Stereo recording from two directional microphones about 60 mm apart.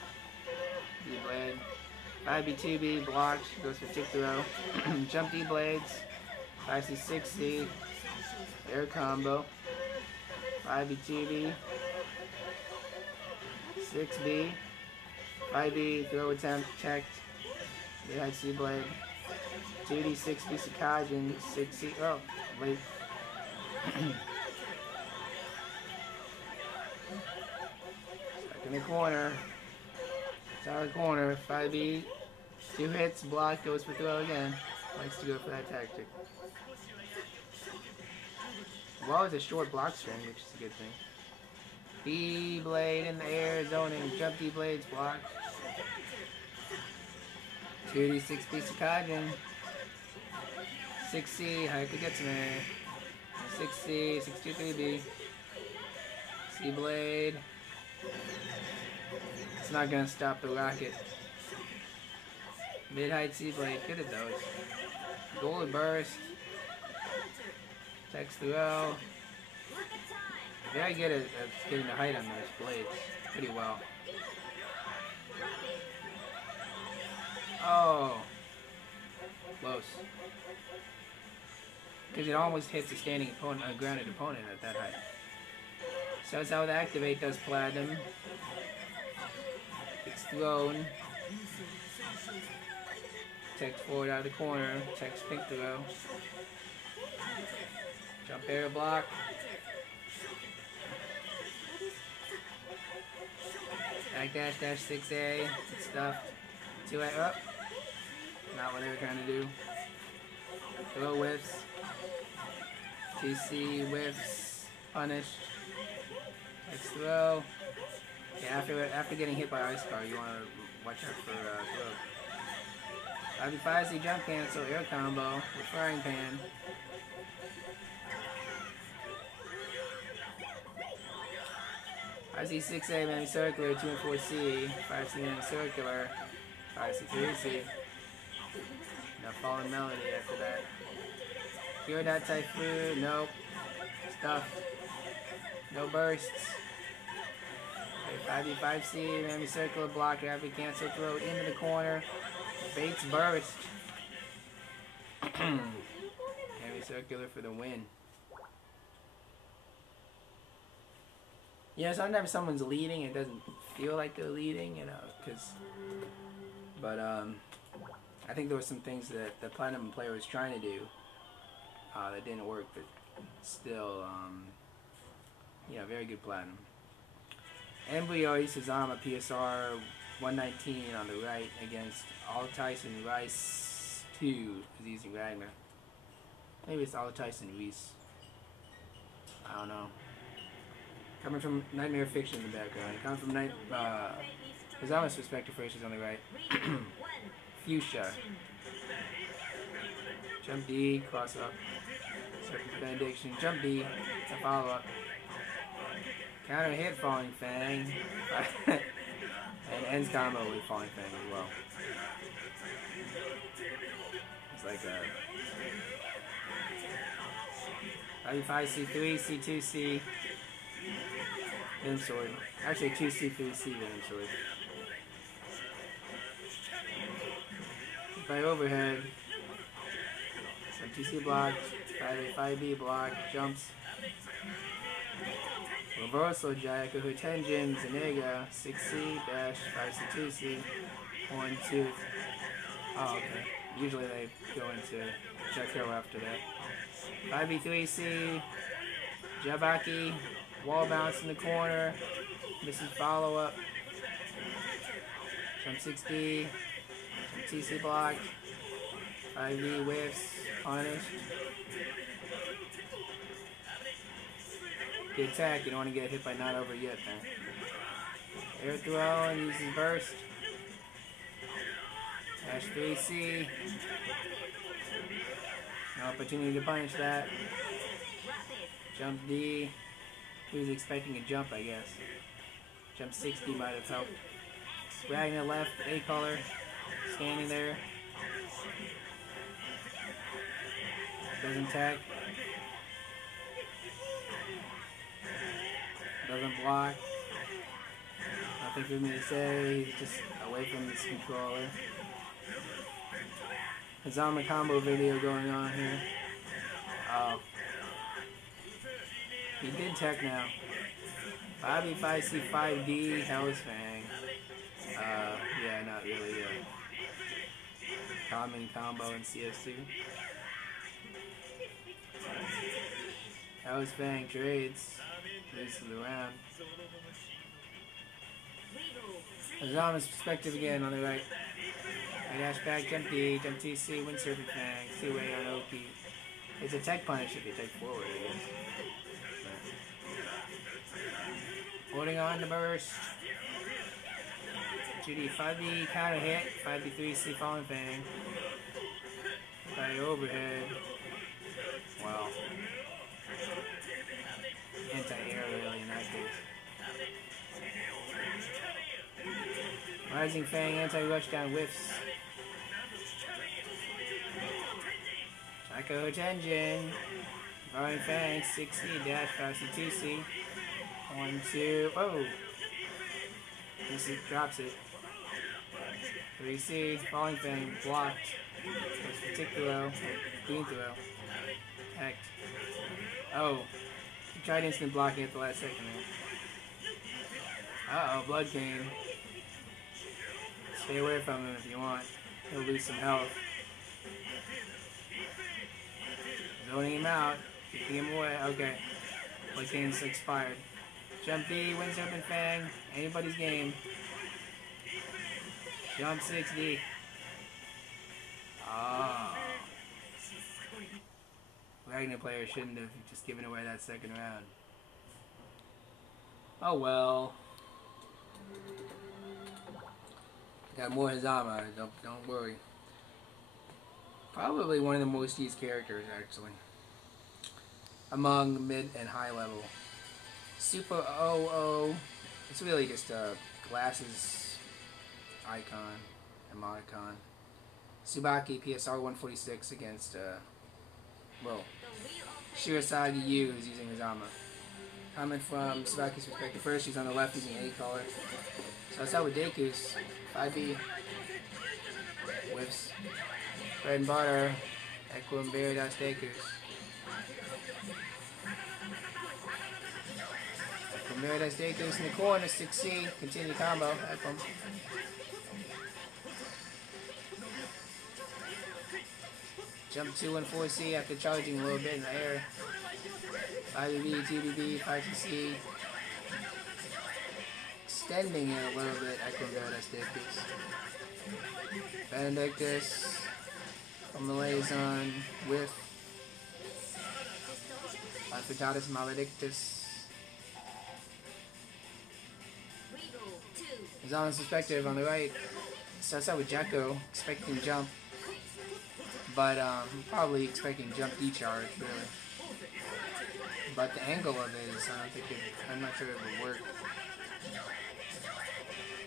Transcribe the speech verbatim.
D-Blade. five B two B, blocked, goes for tick throw. Jump D-Blades. five C six C. Air combo. five B two B. six B. five B, throw attempt, checked. Mid-height C-Blade. two D, six B, Sakajin. six C, oh, wait. Stuck in the corner. It's out of the corner. five B, two hits, block, goes for throw again. Likes to go for that tactic. Well, it's a short block string, which is a good thing. D-Blade in the air, zoning, jump D-Blades, block. two D, six B, Sakajin. six C, Hyakugetsune. six C, six two three B. C-Blade. It's not gonna stop the rocket. Mid-height C-Blade, good at those. Golden burst. Text throw. Very good at, at getting the height on those blades. Pretty well. Oh. Close. Because it almost hits a standing opponent, a grounded opponent at that height. So that's how the activate does Platinum. It's thrown. Text forward out of the corner. Text pink throw. Jump air block. Back dash dash six A. It's stuffed. two A up. Not what they were trying to do. Throw whiffs. T C whiffs. Punished. Next throw. Yeah, after after getting hit by Ice Car, you want to watch out for uh, throw. five B five C jump cancel, air combo with frying pan. five C six A man circular, two and four C, five C man circular, five C three C. Now falling melody after that. Cure that Typhoon, nope. Stuffed. No bursts. Okay, five B five C, man circular block, rapid cancel, throw it into the corner. Bates burst. Heavy circular for the win. Yeah, sometimes someone's leading, it doesn't feel like they're leading, you know, because, but, um, I think there were some things that the Platinum player was trying to do, uh, that didn't work, but still, um, yeah, very good Platinum. Embryo Isazama P S R one nineteen on the right against All Tyson Rice two, because he's using Ragnar. Maybe it's All Tyson Reese. I don't know. Coming from Nightmare Fiction in the background. Coming from Night, uh, Isazama's perspective first is on the right. Fuchsia. Jump D, cross up. Circus Benediction. Jump D, a follow up. Counter hit Falling Fang. And ends combo with Falling Fang as well. It's like a five B five C three, C two C. Venom Sword. Actually, two C three C Venom Sword. By overhead. Some two C block. five A, five B block. Jumps. Reversal, Jayaku Tenjin, Zenega, six C, dash, five C two C, one, two. Oh, okay. Usually they go into check hill after that. five B three C, Jabaki, wall bounce in the corner, misses follow up. Jump six D, jump T C block, five B whiffs, punished. Good attack, you don't want to get hit by not over yet there. Air throw and uses burst. Dash V C. No opportunity to punish that. Jump D. He was expecting a jump, I guess. Jump sixty might have helped. Ragnar left, A-color. Standing there. Doesn't tag. Doesn't block. Nothing for me to say. He's just away from this controller. Hazama combo video going on here. Oh. He did tech now. five E five C five D, Hell's Fang. Uh, yeah, not really a common combo in C S two. Hell's Fang trades. Moves around. Hazama's perspective again on the right. I dash back, jump D, jump T C, Windsurfing Fang, C-Way on O P. It's a tech punish if you take forward, I guess. But holding on to burst. G D five B counter hit, five B three C Falling Fang. By overhead. Wow. Anti-air really in that case. Rising Fang, anti-rush down whiffs. Taiko Tenjin. Rising Fang, six C, dash, five C, two C. One, two, oh! This is, drops it. three C, Falling Fang, blocked. Goes for tick throw, clean throw. Heck. Oh. He tried instant blocking at the last second there. Uh oh, Blood Cane. Stay away from him if you want. He'll lose some health. Zoning him out. Kicking him away. Okay. Blood Cane's expired. Jump D, Windsurfing Fang. Anybody's game. Jump six D. Ah. Ragnar player shouldn't have just given away that second round. Oh well. Got more Hazama, don't, don't worry. Probably one of the most used characters, actually. Among mid and high level. Super O O. It's really just a glasses icon, emoticon. Tsubaki P S R one forty-six against, uh, well, Shirasagi Yu is using Hazama. Comment from Tsubaki's perspective first, she's on the left using A-color. So let's start with Deku's. five B. Whiffs. Bread and butter. Equum Veritas Deku's. Equum Veritas Deku's in the corner, six C. Continue combo. Equum. Jump two and four C after charging a little bit in the air. five B B, two B B, five C C. Extending it a little bit, Equum Veritas Deku's. Benedictus. From the liaison with Alphitatus Maledictus. Hazama's perspective on the right. Starts out with Jekko, expecting jump. But um, probably expecting jump D-charge, really. But the angle of it is, I don't think it, I'm not sure it would work.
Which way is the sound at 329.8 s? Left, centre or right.
Right.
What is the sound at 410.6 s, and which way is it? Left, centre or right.
Music, centre.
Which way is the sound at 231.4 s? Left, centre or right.
Centre.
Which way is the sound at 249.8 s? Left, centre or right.
Left.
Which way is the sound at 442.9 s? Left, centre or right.
Right.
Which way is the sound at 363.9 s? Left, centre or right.
Centre.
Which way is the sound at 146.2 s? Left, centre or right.
Left.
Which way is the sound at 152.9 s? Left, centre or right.
Left.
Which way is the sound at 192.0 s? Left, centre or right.
Centre.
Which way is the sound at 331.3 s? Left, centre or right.
Centre.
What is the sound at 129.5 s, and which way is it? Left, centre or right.
Neigh, left.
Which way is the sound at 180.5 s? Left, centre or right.
Left.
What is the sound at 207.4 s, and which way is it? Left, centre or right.
Speech, centre.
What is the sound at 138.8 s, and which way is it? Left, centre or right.
Music, left.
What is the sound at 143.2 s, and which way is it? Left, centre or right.
Music, left.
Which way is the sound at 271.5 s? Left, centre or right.
Centre.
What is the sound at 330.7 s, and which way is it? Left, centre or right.
Speech, centre.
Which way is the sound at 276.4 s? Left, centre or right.
Centre.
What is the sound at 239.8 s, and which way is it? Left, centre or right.
Speech, centre.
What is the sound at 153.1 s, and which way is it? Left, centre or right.
Speech, centre.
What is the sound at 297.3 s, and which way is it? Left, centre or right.
Vehicle, centre.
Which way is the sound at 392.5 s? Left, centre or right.
Centre.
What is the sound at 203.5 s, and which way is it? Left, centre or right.
Speech, left.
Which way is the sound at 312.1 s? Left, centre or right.
Centre.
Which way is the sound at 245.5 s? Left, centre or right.
Centre.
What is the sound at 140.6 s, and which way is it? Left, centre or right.
Speech, left.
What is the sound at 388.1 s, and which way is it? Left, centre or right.
Speech, centre.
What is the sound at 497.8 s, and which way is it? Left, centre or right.
Music, centre.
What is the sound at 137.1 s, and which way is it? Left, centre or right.
Speech, left.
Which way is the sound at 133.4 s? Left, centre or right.
Left.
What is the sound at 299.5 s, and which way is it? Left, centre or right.
Speech, centre.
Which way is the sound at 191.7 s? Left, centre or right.
Centre.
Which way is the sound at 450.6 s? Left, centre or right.
Centre.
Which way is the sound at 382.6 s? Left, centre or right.
Centre.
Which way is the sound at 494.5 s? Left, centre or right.
Right.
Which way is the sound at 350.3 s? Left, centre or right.
Centre.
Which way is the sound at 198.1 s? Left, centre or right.
Left.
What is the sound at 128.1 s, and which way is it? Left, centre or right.
Music, left.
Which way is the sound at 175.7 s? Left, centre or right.
Centre.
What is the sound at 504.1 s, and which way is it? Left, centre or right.
Speech, centre.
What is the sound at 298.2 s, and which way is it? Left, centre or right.
Music, centre.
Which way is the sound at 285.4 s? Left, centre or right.
Centre.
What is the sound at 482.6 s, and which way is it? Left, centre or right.
Speech, centre.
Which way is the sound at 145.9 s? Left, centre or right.
Centre.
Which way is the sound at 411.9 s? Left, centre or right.
Right.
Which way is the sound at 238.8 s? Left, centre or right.
Left.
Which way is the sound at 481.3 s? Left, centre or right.
Centre.